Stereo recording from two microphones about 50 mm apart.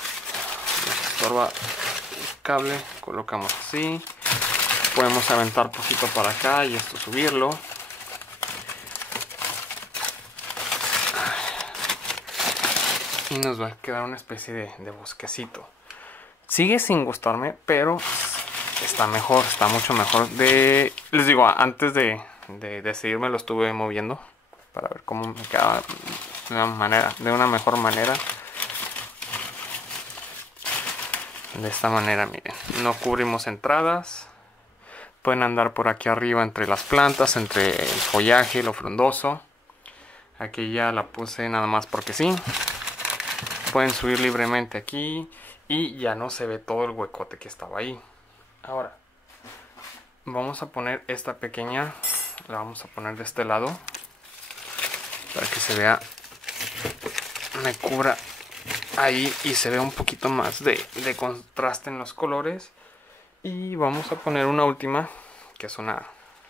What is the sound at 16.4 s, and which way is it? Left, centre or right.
Speech, left.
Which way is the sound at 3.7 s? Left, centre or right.
Left.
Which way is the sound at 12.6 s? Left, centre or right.
Centre.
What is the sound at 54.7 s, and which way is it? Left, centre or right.
Crumpling, left.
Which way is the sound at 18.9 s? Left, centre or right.
Left.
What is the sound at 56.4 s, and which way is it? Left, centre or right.
Crumpling, centre.